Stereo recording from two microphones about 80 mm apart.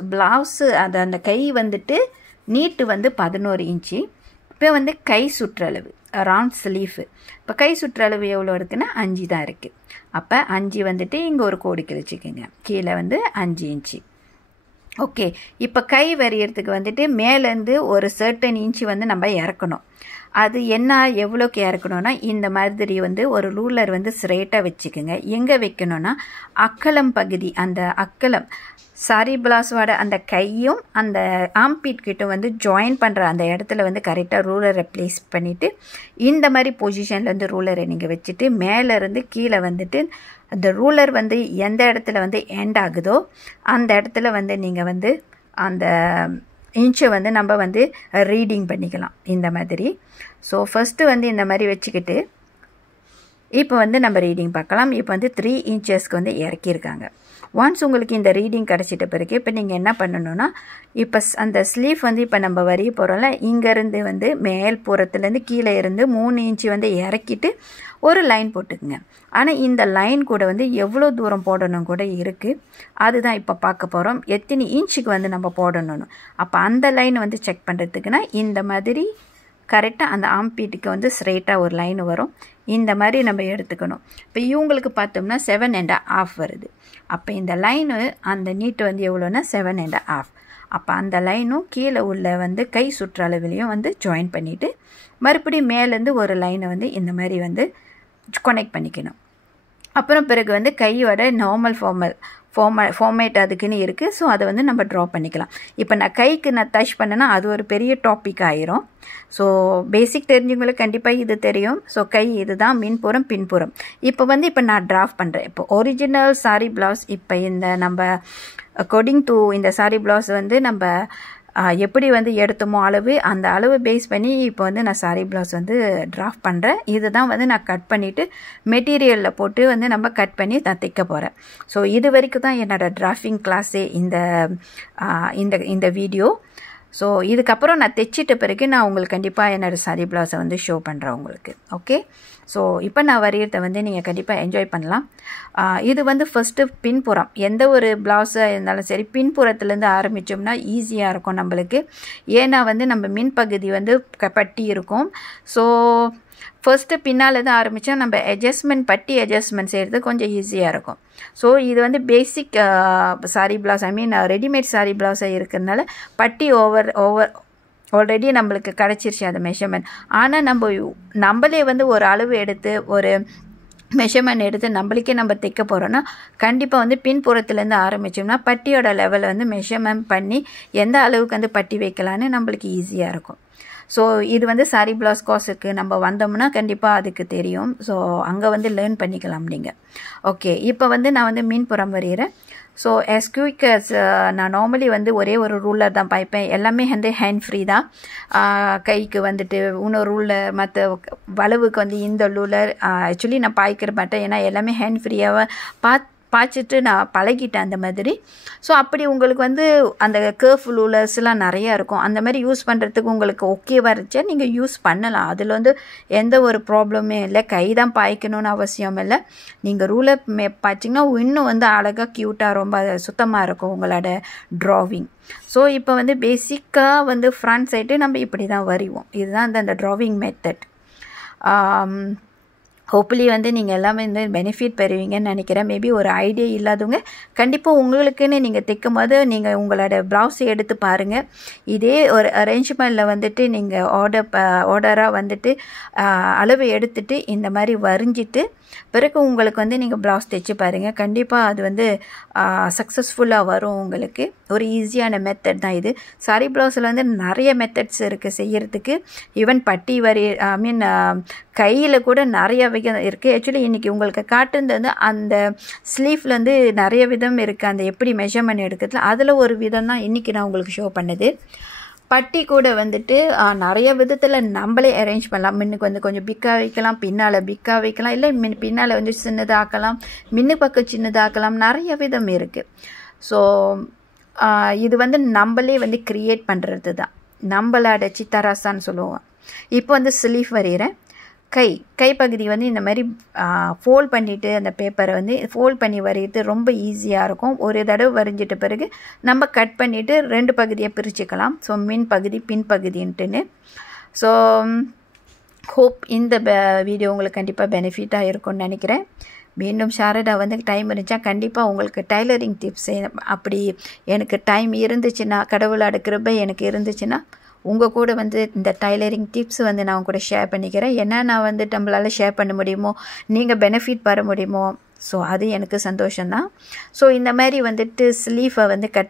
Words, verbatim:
Blouse அது அந்த கை வந்துட்டு நீட்டு வந்து பதினோரு இன்ச்சு. இப்போ வந்து கை சுற்றளவு ரவுண்ட் ஸ்லீஃபு, இப்போ கை சுற்றளவு எவ்வளோ இருக்குன்னா அஞ்சு தான் இருக்குது. அப்போ அஞ்சு வந்துட்டு இங்கே ஒரு கோடு கிழிச்சிக்கோங்க, கீழே வந்து அஞ்சு இன்ச்சு. ஓகே, இப்போ கை வரைகிறதுக்கு வந்துட்டு மேலேருந்து ஒரு சர்டன் இன்ச்சு வந்து நம்ம இறக்கணும். அது என்ன எவ்வளோக்கு இறக்கணும்னா இந்த மாதிரி வந்து ஒரு ரூலர் வந்து ஸ்ட்ரெயிட்டாக வச்சுக்கோங்க. எங்கே வைக்கணும்னா அக்கலம் பகுதி, அந்த அக்கலம் சாரி பிளவுஸோட அந்த கையும் அந்த ஆம்பீட் கிட்ட வந்து ஜாயின் பண்ணுற அந்த இடத்துல வந்து கரெக்டாக ரூலரை ப்ளேஸ் பண்ணிவிட்டு இந்த மாதிரி பொசிஷனில் வந்து ரூலரை நீங்கள் வச்சுட்டு மேலேருந்து கீழே வந்துட்டு அந்த ரூலர் வந்து எந்த இடத்துல வந்து எண்ட் ஆகுதோ அந்த இடத்துல வந்து நீங்கள் வந்து அந்த இன்ச்சை வந்து நம்ம வந்து ரீடிங் பண்ணிக்கலாம் இந்த மாதிரி. ஸோ ஃபஸ்ட்டு வந்து இந்த மாதிரி வச்சுக்கிட்டு இப்போ வந்து நம்ம ரீடிங் பார்க்கலாம். இப்போ வந்து த்ரீ இன்ச்சஸ்க்கு வந்து இறக்கியிருக்காங்க. ஒன்ஸ் உங்களுக்கு இந்த ரீடிங் கிடச்சிட்ட பிறகு இப்போ நீங்கள் என்ன பண்ணணுன்னா இப்போ அந்த ஸ்லீவ் வந்து இப்போ நம்ம வரைய போகிறோம்ல, இங்கேருந்து வந்து மேல் புறத்துலேருந்து கீழே இருந்து மூணு இன்ச்சு வந்து இறக்கிட்டு ஒரு லைன் போட்டுக்குங்க. ஆனால் இந்த லைன் கூட வந்து எவ்வளோ தூரம் போடணும் கூட இருக்குது, அதுதான் இப்போ பார்க்க போகிறோம். எத்தனை இன்ச்சுக்கு வந்து நம்ம போடணும், அப்போ அந்த லைன் வந்து செக் பண்ணுறதுக்குன்னா இந்த மாதிரி கரெக்டாக அந்த ஆம்பீட்டுக்கு வந்து ஸ்ட்ரெயிட்டாக ஒரு லைன் வரும். இந்த மாதிரி நம்ம எடுத்துக்கணும். இப்போ இவங்களுக்கு பார்த்தோம்னா செவன் அண்ட் ஆஃப் வருது. அப்போ இந்த லைனு அந்த நீட்டு வந்து எவ்வளோன்னா செவன் அண்ட் ஆஃப். அப்போ அந்த லைனும் கீழே உள்ள வந்து கை சுற்றளவுலையும் வந்து ஜாயின் பண்ணிவிட்டு மறுபடியும் மேலேருந்து ஒரு லைனை வந்து இந்த மாதிரி வந்து கனெக்ட் பண்ணிக்கணும். அப்புறம் பிறகு வந்து கையோட நார்மல் ஃபார்மல் ஃபார்மா ஃபார்மேட் அதுக்குன்னு இருக்குது. ஸோ அதை வந்து நம்ம ட்ரா பண்ணிக்கலாம். இப்போ நான் கைக்கு நான் டச் பண்ணேன்னா அது ஒரு பெரிய டாபிக் ஆயிரும். ஸோ பேசிக் தெரிஞ்சவங்களுக்கு கண்டிப்பாக இது தெரியும். ஸோ கை இது தான் மின்புறம் பின்புறம். இப்போ வந்து இப்போ நான் ட்ராஃப்ட் பண்ணுறேன். இப்போ ஒரிஜினல் சாரி ப்ளவுஸ் இப்போ இந்த நம்ம அக்கார்டிங் டு இந்த சாரி ப்ளவுஸ் வந்து நம்ம எப்படி வந்து எடுத்தோமோ அளவு அந்த அளவு பேஸ் பண்ணி இப்போ வந்து நான் சாரி ப்ளவுஸ் வந்து ட்ராஃப்ட் பண்ணுறேன். இது தான் வந்து நான் கட் பண்ணிவிட்டு மெட்டீரியலில் போட்டு வந்து நம்ம கட் பண்ணி நான் தைக்க போகிறேன். ஸோ இது வரைக்கும் தான் என்னோடய டிராஃப்டிங் கிளாஸே இந்த இந்த இந்த வீடியோ. ஸோ இதுக்கப்புறம் நான் தைச்சிட்ட பிறகு நான் உங்களுக்கு கண்டிப்பாக என்னோடய சாரி ப்ளவுஸை வந்து ஷோ பண்ணுறேன் உங்களுக்கு. ஓகே, ஸோ இப்போ நான் வரைகிறத வந்து நீங்கள் கண்டிப்பாக என்ஜாய் பண்ணலாம். இது வந்து ஃபஸ்ட்டு பின்புறம், எந்த ஒரு ப்ளவுஸாக இருந்தாலும் சரி பின்புறத்துலேருந்து ஆரம்பித்தோம்னா ஈஸியாக இருக்கும் நம்மளுக்கு. ஏன்னா வந்து நம்ம மின்பகுதி வந்து பட்டி இருக்கும். ஸோ ஃபர்ஸ்ட்டு பின்னால் தான் ஆரம்பித்தா நம்ம அட்ஜஸ்ட்மெண்ட் பட்டி அட்ஜஸ்ட்மெண்ட் செய்கிறது கொஞ்சம் ஈஸியாக இருக்கும். ஸோ இது வந்து பேசிக் சாரி ப்ளவுஸ், ஐ மீன் ரெடிமேட் சாரி ப்ளவுஸாக இருக்கிறதுனால பட்டி ஓவர் ஓவர் ஆல்ரெடி நம்மளுக்கு கிடச்சிருச்சு அந்த மெஷர்மெண்ட். ஆனால் நம்ம நம்மளே வந்து ஒரு அளவு எடுத்து ஒரு மெஷர்மெண்ட் எடுத்து நம்மளுக்கே நம்ம தைக்க போகிறோன்னா கண்டிப்பாக வந்து பின்புறத்துலேருந்து ஆரம்பித்தோம்னா பட்டியோட லெவலில் வந்து மெஷர்மெண்ட் பண்ணி எந்த அளவுக்கு வந்து பட்டி வைக்கலான்னு நம்மளுக்கு ஈஸியாக இருக்கும். ஸோ இது வந்து சாரி பிளவுஸ் கோர்ஸுக்கு நம்ம வந்தோம்னா கண்டிப்பாக அதுக்கு தெரியும். ஸோ அங்கே வந்து லேர்ன் பண்ணிக்கலாம் நீங்கள். ஓகே, இப்போ வந்து நான் வந்து மீன்புறம் வரைகிறேன். ஸோ எஸ்கியூக்கஸ் நான் நார்மலி வந்து ஒரே ஒரு ரூலர் தான் பாய்ப்பேன். எல்லாமே வந்து ஹேண்ட் ஃப்ரீ தான். கைக்கு வந்துட்டு இன்னொரு ரூலர், மற்ற வளவுக்கு வந்து இந்த ரூலர் ஆக்சுவலி நான் பாய்க்கிற மாட்டேன். ஏன்னா எல்லாமே ஹேண்ட் ஃப்ரீயாக பார்த்து பாய்ச்சிட்டு நான் பழகிட்டேன் அந்த மாதிரி. ஸோ அப்படி உங்களுக்கு வந்து அந்த கர்வ் ரூலர்ஸ்லாம் நிறையா இருக்கும். அந்த மாதிரி யூஸ் பண்ணுறதுக்கு உங்களுக்கு ஓகேவாக இருந்துச்சா நீங்கள் யூஸ் பண்ணலாம். அதில் வந்து எந்த ஒரு ப்ராப்ளமே இல்லை. கை தான் பாய்க்கணும்னு அவசியம் இல்லை. நீங்கள் ரூலர் மே பாய்ச்சிங்கன்னா இன்னும் வந்து அழகாக க்யூட்டாக ரொம்ப சுத்தமாக இருக்கும் உங்களோட ட்ராவிங். ஸோ இப்போ வந்து பேசிக்காக வந்து ஃப்ரண்ட் சைடு நம்ம இப்படி தான் வரைவோம். இதுதான் அந்த அந்த ட்ராவிங் மெத்தட். ஹோப்ஃபுல்லி வந்து நீங்கள் எல்லாமே இந்த பெனிஃபிட் பெறுவீங்கன்னு நினைக்கிறேன். மேபி ஒரு ஐடியா இல்லாதவங்க கண்டிப்பாக உங்களுக்குன்னு நீங்கள் தைக்கும் போது நீங்கள் உங்களோட ப்ளவுஸை எடுத்து பாருங்கள். இதே ஒரு அரேஞ்ச்மெண்ட்டில் வந்துட்டு நீங்கள் ஆர்டர் ஆர்டராக வந்துட்டு அளவு எடுத்துகிட்டு இந்த மாதிரி வரைஞ்சிட்டு பிறகு உங்களுக்கு வந்து நீங்கள் ப்ளவுஸ் தைச்சி பாருங்கள். கண்டிப்பாக அது வந்து சக்ஸஸ்ஃபுல்லாக வரும் உங்களுக்கு. ஒரு ஈஸியான மெத்தட் தான் இது. சாரி ப்ளவுஸில் வந்து நிறைய மெத்தட்ஸ் இருக்குது செய்கிறதுக்கு. ஈவன் பட்டி வரி ஐ மீன் கையில் கூட நிறைய விதம் இருக்குது. ஆக்சுவலி இன்றைக்கி உங்களுக்கு காட்டுறது வந்து அந்த ஸ்லீவ்ல வந்து நிறைய விதம் இருக்குது. அந்த எப்படி மெஷர்மெண்ட் எடுக்கிறதுல அதில் ஒரு விதம் தான் இன்றைக்கி நான் உங்களுக்கு ஷோ பண்ணது. பட்டி கூட வந்துட்டு நிறைய விதத்தில் நம்மளே அரேஞ்ச் பண்ணலாம். மின்னுக்கு வந்து கொஞ்சம் பிக்காக வைக்கலாம், பின்னால் பிக்காக வைக்கலாம், இல்லை மின் பின்னால் வந்து சின்னதாக்கலாம், மின்னு பக்கம் சின்னதாக்கலாம். நிறைய விதம் இருக்குது. ஸோ இது வந்து நம்மளே வந்து க்ரியேட் பண்ணுறது தான். நம்மளோட சித்தராசான்னு சொல்லுவோம். இப்போ வந்து ஸ்லீவ் வரைகிறேன். கை கைப்பகுதி வந்து இந்த மாதிரி ஃபோல்ட் பண்ணிவிட்டு அந்த பேப்பரை வந்து ஃபோல்ட் பண்ணி வரைகிறது ரொம்ப ஈஸியாக இருக்கும். ஒரு தடவை வரைஞ்சிட்ட பிறகு நம்ம கட் பண்ணிவிட்டு ரெண்டு பகுதியை பிரிச்சுக்கலாம். ஸோ மின் பகுதி பின் பகுதின்ட்டுன்னு. ஸோ ஹோப் இந்த வீடியோ உங்களுக்கு கண்டிப்பாக பெனிஃபிட்டாக இருக்கும்னு நினைக்கிறேன். மீண்டும் ஷாரதா வந்து டைம் இருந்துச்சா கண்டிப்பாக உங்களுக்கு டைலரிங் டிப்ஸ் அப்படி எனக்கு டைம் இருந்துச்சுன்னா, கடவுளோட கிருபை எனக்கு இருந்துச்சுன்னா உங்கள் கூட வந்து இந்த டைலரிங் டிப்ஸ் வந்து நான் கூட ஷேர் பண்ணிக்கிறேன். ஏன்னா நான் வந்து நம்மளால் ஷேர் பண்ண முடியுமோ, நீங்கள் பெனிஃபிட் பெற முடியுமோ, ஸோ அது எனக்கு சந்தோஷம்தான். ஸோ இந்த மாதிரி வந்துட்டு ஸ்லீவை வந்து கட்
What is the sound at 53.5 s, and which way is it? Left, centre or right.
A woman's voice, left.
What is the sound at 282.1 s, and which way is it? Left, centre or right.
A woman's voice, left.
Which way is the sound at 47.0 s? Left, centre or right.
Left.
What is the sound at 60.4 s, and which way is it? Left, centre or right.
A woman's voice, left.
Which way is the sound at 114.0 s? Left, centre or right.
Left.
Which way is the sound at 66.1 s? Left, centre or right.
Centre.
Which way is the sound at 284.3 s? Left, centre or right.
Left.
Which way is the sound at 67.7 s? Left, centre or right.
Left.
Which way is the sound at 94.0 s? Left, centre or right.
Left.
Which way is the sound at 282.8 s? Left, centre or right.
Centre.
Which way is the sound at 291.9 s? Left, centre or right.
Left.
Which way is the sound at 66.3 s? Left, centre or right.
Left.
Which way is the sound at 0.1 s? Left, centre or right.
Left.